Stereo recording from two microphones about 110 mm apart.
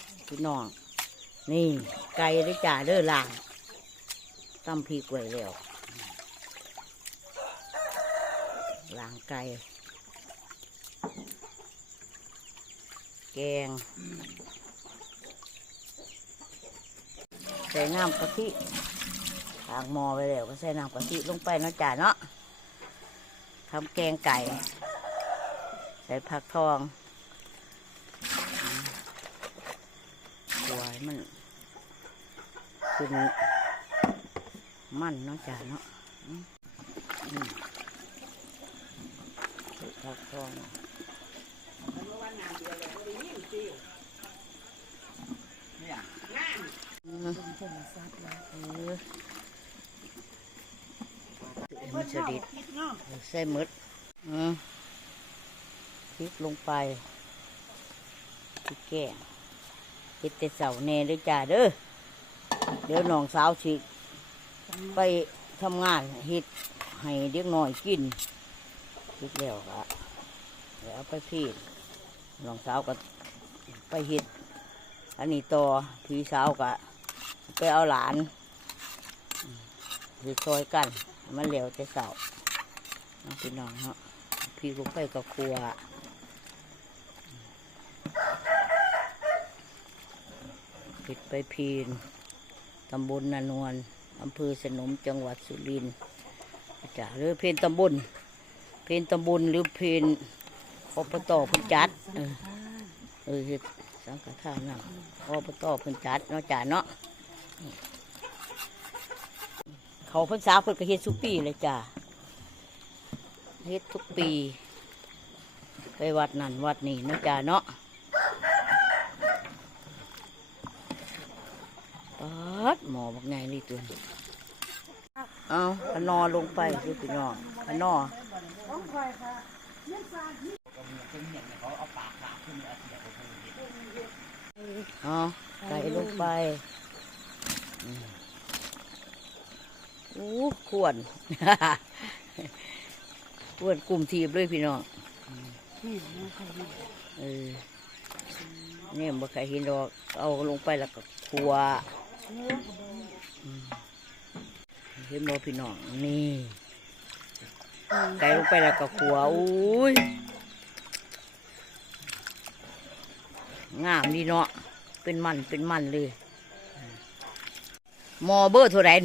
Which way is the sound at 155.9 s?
Centre (ahead or behind).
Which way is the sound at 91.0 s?
5° left (ahead or behind).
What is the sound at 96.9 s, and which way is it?
Speech, 5° left (ahead or behind).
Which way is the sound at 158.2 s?
Centre (ahead or behind).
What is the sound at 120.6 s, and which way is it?
Rowboat, 20° right (ahead or behind).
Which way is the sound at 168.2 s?
5° right (ahead or behind).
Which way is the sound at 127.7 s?
25° left (ahead or behind).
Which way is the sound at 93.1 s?
5° left (ahead or behind).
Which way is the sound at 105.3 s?
20° left (ahead or behind).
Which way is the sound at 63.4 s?
10° left (ahead or behind).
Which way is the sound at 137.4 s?
15° right (ahead or behind).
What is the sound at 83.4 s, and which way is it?
Speech, centre (ahead or behind).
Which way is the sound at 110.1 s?
Centre (ahead or behind).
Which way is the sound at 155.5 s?
15° left (ahead or behind).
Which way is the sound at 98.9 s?
Centre (ahead or behind).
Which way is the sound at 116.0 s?
5° right (ahead or behind).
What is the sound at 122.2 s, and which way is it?
Wild animals, centre (ahead or behind).